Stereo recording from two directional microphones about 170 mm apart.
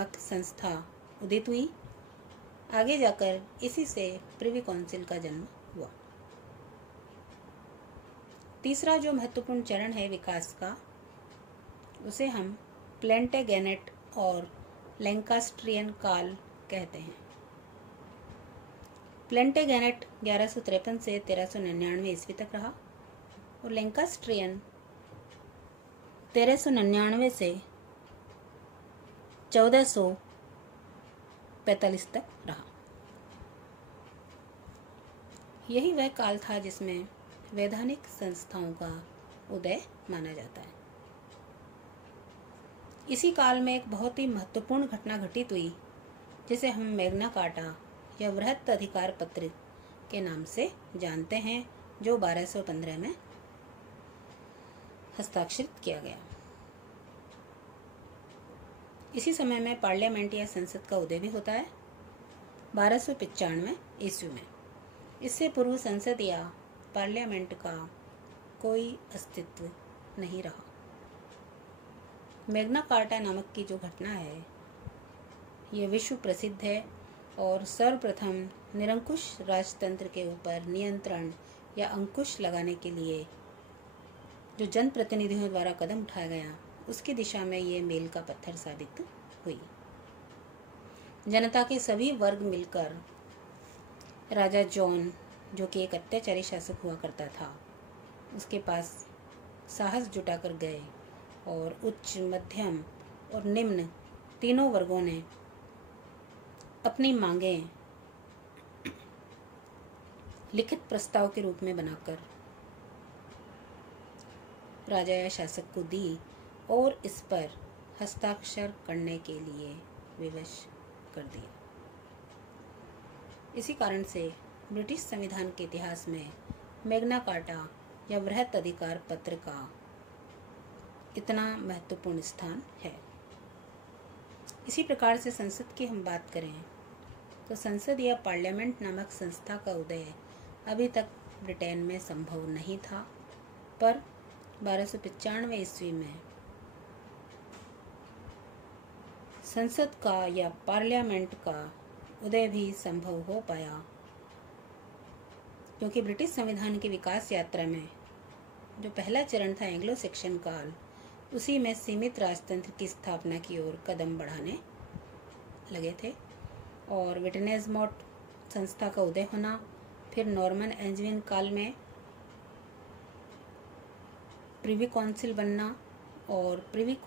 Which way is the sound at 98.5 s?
65° right (ahead or behind).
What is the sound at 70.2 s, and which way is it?
A woman's voice, 70° right (ahead or behind).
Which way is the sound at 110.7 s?
70° right (ahead or behind).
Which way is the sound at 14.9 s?
70° right (ahead or behind).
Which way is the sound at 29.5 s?
80° right.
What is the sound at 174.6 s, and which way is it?
A woman's voice, 70° right (ahead or behind).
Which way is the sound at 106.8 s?
70° right (ahead or behind).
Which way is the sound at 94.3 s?
70° right (ahead or behind).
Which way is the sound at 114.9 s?
70° right (ahead or behind).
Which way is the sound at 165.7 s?
70° right (ahead or behind).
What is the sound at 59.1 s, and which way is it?
A woman's voice, 65° right (ahead or behind).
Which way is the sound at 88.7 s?
65° right (ahead or behind).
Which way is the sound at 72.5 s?
65° right (ahead or behind).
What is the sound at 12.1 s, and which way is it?
A woman's voice, 70° right (ahead or behind).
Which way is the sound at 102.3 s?
65° right (ahead or behind).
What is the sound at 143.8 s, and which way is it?
A woman's voice, 65° right (ahead or behind).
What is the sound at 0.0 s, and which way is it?
A woman's voice, 70° right (ahead or behind).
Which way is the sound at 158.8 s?
70° right (ahead or behind).